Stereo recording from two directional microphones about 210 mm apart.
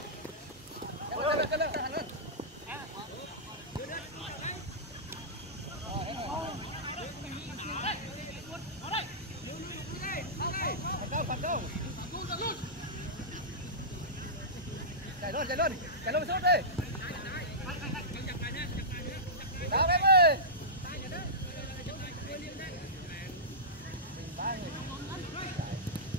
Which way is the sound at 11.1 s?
40° right (ahead or behind).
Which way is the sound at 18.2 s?
50° left (ahead or behind).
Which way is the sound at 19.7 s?
50° right (ahead or behind).